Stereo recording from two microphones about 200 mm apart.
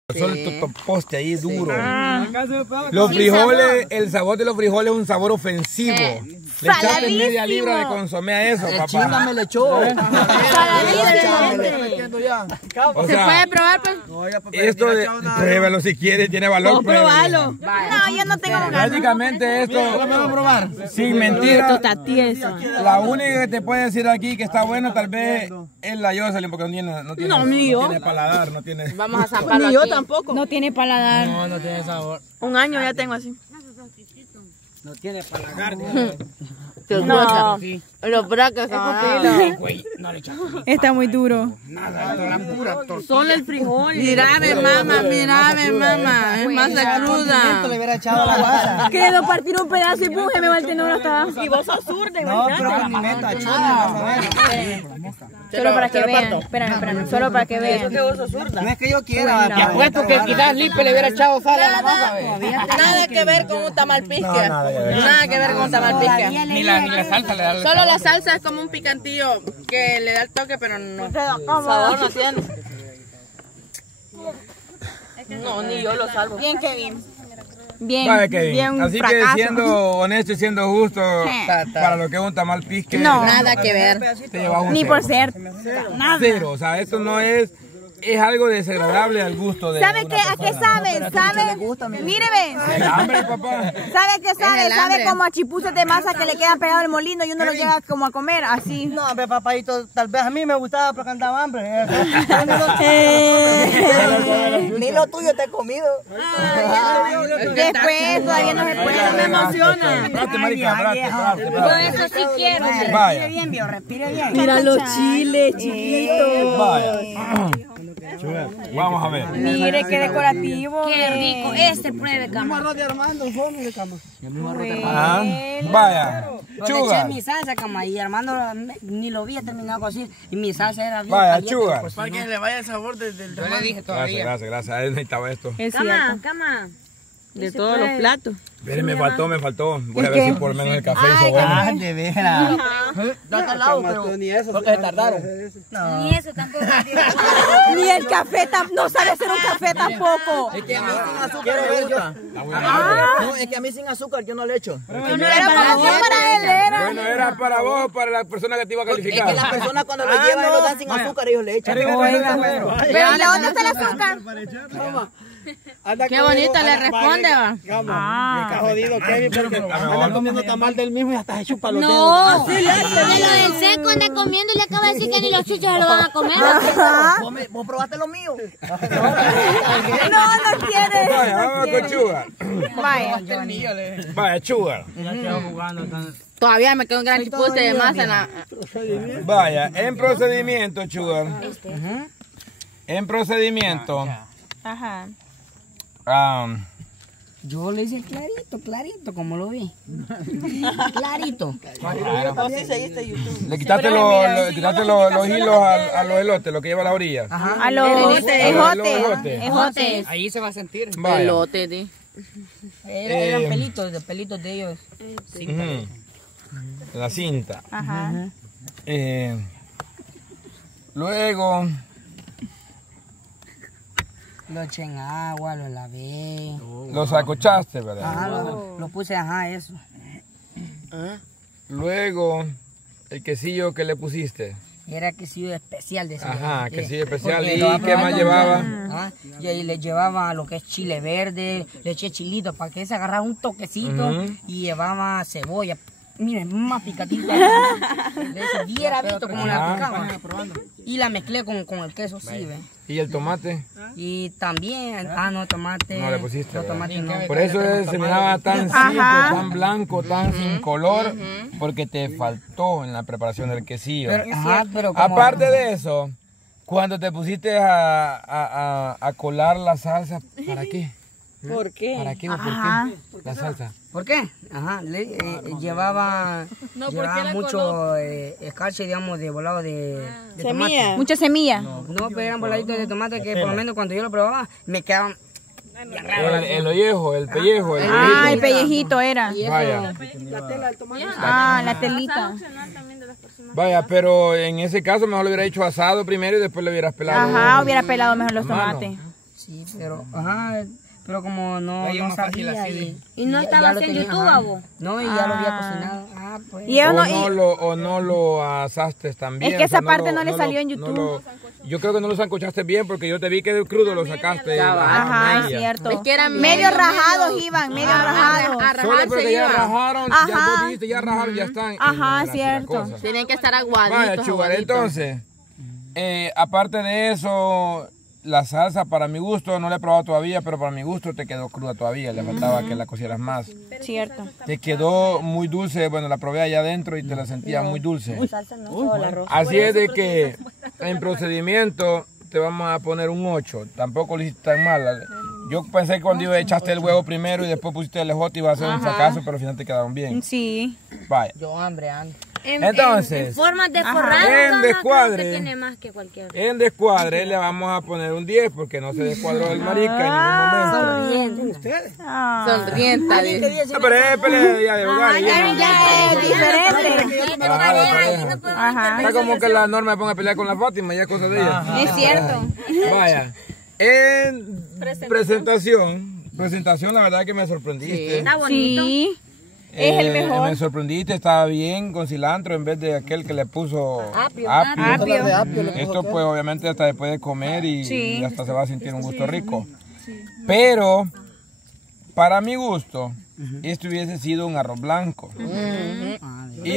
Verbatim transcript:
Solo tu poste ahí duro. Ah. Los frijoles, el sabor de los frijoles es un sabor ofensivo. Eh, le echaste media libra de consomé a eso, papá. China me le echó. ¿Eh? O sea, ¿se puede probar, pues? No, ya, papá, esto de, pruébalo si quieres, tiene valor. Puedo probarlo. No, yo no tengo ganas. Prácticamente esto, ¿lo probar? Sin mentir. Esto está tieso. La única que te puede decir aquí que está bueno, tal vez es la Jocelyn, porque no tiene, no tiene, no, no tiene paladar, no tiene. Vamos a zamparlo aquí. Yo tampoco. No tiene paladar. No, no tiene sabor. Un año ya tengo así. No tiene paladar. No, los braques no, está muy duro. Solo el frijol. Mírame, mamá, mírame, mamá. Es masa cruda. Que lo partir un pedazo y puje, me va el tenor hasta abajo. Y vos sos zurda, no, pero condimento, solo para que vean. Espérame, espérame. Solo para que vean. Eso que vos sos zurda. No es que yo quiera. Te apuesto que quizás Lipe le hubiera echado sal a la masa. Nada que ver con un tamal pisque. Nada que ver con un tamal pisque. Ni la, ni la salsa le da el solo la salsa es como un picantillo que le da el toque, pero no. Sabor no tiene. No, ni yo lo salvo. Bien, Kevin. Bien, vale, Kevin. Bien. Así fracaso. Que siendo honesto y siendo justo para lo que es un tamal pisque. No, nada que ver. Ni por ser. Nada. Cero, o sea, esto no es. Es algo desagradable al gusto de ¿sabe qué? ¿A qué sabe? ¿Sabe? Míreme. El hambre, papá. ¿Sabe qué sabe? Sabe como a chipuzas de masa que le quedan pegados al molino y uno lo llega como a comer, así. No, hombre, papadito, tal vez a mí me gustaba porque andaba hambre. Ni lo tuyo te he comido. Después, todavía no se puede. Me emociona. Yo eso sí quiero. Respire bien, Bio, respire bien. Mira los chiles, chiquitos. Vaya. Vamos a ver. Mire qué decorativo. Qué rico. Este pruebe, cama. El mismo arroz de Armando, el fondo de cama. El mismo arroz de Armando. Vaya. Chuga. Eché mi salsa, cama. Y Armando ni lo vi terminado de cocinar. Y mi salsa era bien. Vaya, Chuga. Para que le vaya el sabor del del. Yo le dije todavía. Gracias, gracias. A él necesitaba esto. Cama, cama. De todos los platos. Pero me faltó, me faltó. Voy a ver si por lo menos el café hizo bueno. Ah, de veras. No está al lado, pero ni eso. Porque se tardaron. No. Ni eso tampoco. Ni el café tampoco. No sabe hacer un café tampoco. Es que a mí sin azúcar me gusta. No, es que a mí sin azúcar yo no le echo. Pero no era para vos, para él era. Bueno, era para vos, para la persona que te iba a calificar. Es que las personas cuando lo llevan y lo dan sin azúcar ellos le echan. Pero ¿y dónde está el azúcar? Qué bonita le responde, va. Ah. Está jodido, Kevin, porque anda comiendo tamal del mismo y hasta se chupa los dedos. No, sí, lo del seco anda comiendo y le acaba de decir que ni los chuchos se lo van a comer. ¿Vos, me, ¿Vos probaste lo mío? No, no quiere. Vaya, vamos con Chuga. Vaya. Vaya, Chuga. Todavía me queda un gran chipute de masa en la... Vaya, en procedimiento, Chuga. En procedimiento. Ajá. Um, yo le hice clarito, clarito, como lo vi. Clarito. Claro. Le quitaste los lo, quitaste lo, los hilos a, a los elotes, lo que lleva a las orillas. Ajá. A los ejotes. Ejotes. Ahí se va a sentir. Elotes, sí. Eran pelitos, de pelitos de ellos. Sí. Uh-huh. la cinta. Ajá. Eh, luego lo eché en agua, lo lavé. Oh, lo sacochaste, ¿verdad? Ajá, lo, lo puse, ajá, eso. ¿Eh? Luego, el quesillo que le pusiste. Era quesillo especial de ese. Ajá, que, quesillo especial. ¿Y qué más llevaba? ¿Ah? Y ahí le llevaba lo que es chile verde, le eché chilito para que se agarrara un toquecito. Uh-huh. Y llevaba cebolla. Miren, más picatita. Viera visto como la picaba. Y la mezclé con, con el queso, sí, ¿ves? ¿Y el tomate? Y también, ah, no, tomate. No le pusiste. No, tomate, no. Por eso se miraba tan simple, tan blanco, tan uh-huh. sin color, uh-huh. porque te faltó en la preparación del quesillo. Pero, ajá, pero como... Aparte de eso, cuando te pusiste a, a, a, a colar la salsa, ¿para qué? ¿Por qué? ¿Para qué o por Ajá. qué? La salsa. ¿Por qué? Ajá, le, eh, llevaba, no, llevaba mucho eh, escarcha, digamos, de volado de, de tomate. Mucha semilla. No, no, pero eran voladitos de tomate que por lo menos cuando yo lo probaba me quedaban bien raros. El, el ollejo, el pellejo. El ah, el pellejito era. Y eso, la tela del tomate. Ah, la telita. Vaya, pero en ese caso mejor lo hubiera hecho asado primero y después lo hubieras pelado. Ajá, hubiera pelado mejor los tomates. Sí, pero, ajá. Pero como no, no sabía y, y no estaba en YouTube, ¿a vos? No, y ya ah. lo había cocinado. Ah, pues. ¿Y o, no, no y... lo, o no lo asaste también. Es que esa o sea, parte no, lo, no le no salió lo, en YouTube. No lo, yo creo que no lo sancochaste bien porque yo te vi que de crudo lo sacaste. Ajá, es cierto. Es que eran medio rajados iban, medio ah, rajados. A rajarse Solo porque ya rajaron, Ajá. ya vos dijiste, ya rajaron, ya están. Ajá, cierto. Tienen que estar aguaditos. Vaya, Chugar, entonces, eh, aparte de eso... La salsa, para mi gusto, no la he probado todavía, pero para mi gusto te quedó cruda todavía. Le faltaba uh-huh. que la cocieras más. Cierto. Te quedó muy dulce. Bueno, la probé allá adentro y te la sentía no. muy dulce. Uy, salsa no, uh, el arroz. Así es de que en procedimiento te vamos a poner un ocho. Tampoco lo hiciste tan mal. Yo pensé que cuando echaste el huevo primero y después pusiste el ejote iba a ser Ajá. un fracaso, pero al final te quedaron bien. Sí. Vaya. Yo hambre ando. En, Entonces, en, en formas de forrado, en descuadre, tiene más que cualquier. En descuadre le vamos a poner un diez porque no se descuadró el marica ah, en ningún momento. ¿Son ustedes? Ah. Sonrienta. No, pero es pelea de hogar. Ya es diferente. Ajá. Está como que la Norma me ponga a pelear con la Fátima, ya es cosa de ella. Ajá. Es cierto. Vaya. En presentación. presentación, presentación la verdad que me sorprendiste. Sí. Está bonito. Sí. Es el mejor. Eh, me sorprendiste, estaba bien con cilantro en vez de aquel que le puso apio. apio. apio. apio. Esto pues obviamente hasta después de comer y, sí. y hasta se va a sentir un gusto rico. Sí. Pero para mi gusto, uh-huh. esto hubiese sido un arroz blanco. Uh-huh. Y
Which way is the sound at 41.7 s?
60° left (ahead or behind).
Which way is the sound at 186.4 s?
50° right (ahead or behind).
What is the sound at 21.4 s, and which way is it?
Speech, 60° left (ahead or behind).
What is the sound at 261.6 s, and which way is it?
A man's voice, centre (ahead or behind).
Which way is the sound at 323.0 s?
55° right (ahead or behind).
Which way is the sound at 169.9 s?
65° left (ahead or behind).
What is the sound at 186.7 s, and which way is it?
A woman's voice, 50° right (ahead or behind).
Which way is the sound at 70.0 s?
45° left (ahead or behind).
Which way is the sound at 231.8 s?
5° right (ahead or behind).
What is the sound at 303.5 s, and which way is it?
A woman's voice, 65° left (ahead or behind).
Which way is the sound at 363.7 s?
10° right (ahead or behind).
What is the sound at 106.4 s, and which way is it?
Speech, 50° left (ahead or behind).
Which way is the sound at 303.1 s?
65° left (ahead or behind).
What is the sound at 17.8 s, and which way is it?
A man's voice, centre (ahead or behind).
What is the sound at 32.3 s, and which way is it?
Speech, 5° left (ahead or behind).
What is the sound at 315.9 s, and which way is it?
Speech, 50° right (ahead or behind).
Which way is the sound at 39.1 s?
10° right (ahead or behind).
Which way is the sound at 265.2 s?
Centre (ahead or behind).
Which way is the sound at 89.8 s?
5° left (ahead or behind).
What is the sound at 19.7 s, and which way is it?
A man's voice, 35° left (ahead or behind).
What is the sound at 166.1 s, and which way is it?
Speech, 60° right (ahead or behind).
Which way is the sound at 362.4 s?
55° right (ahead or behind).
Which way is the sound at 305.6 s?
15° left (ahead or behind).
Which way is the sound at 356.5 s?
10° right (ahead or behind).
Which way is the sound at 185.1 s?
15° left (ahead or behind).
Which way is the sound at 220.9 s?
10° right (ahead or behind).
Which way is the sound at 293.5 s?
5° right (ahead or behind).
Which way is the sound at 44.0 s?
50° right (ahead or behind).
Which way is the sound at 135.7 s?
70° left (ahead or behind).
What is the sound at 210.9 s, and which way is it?
Speech, 50° right (ahead or behind).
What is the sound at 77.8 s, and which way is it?
Speech, centre (ahead or behind).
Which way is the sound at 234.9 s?
15° left (ahead or behind).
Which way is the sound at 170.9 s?
15° left (ahead or behind).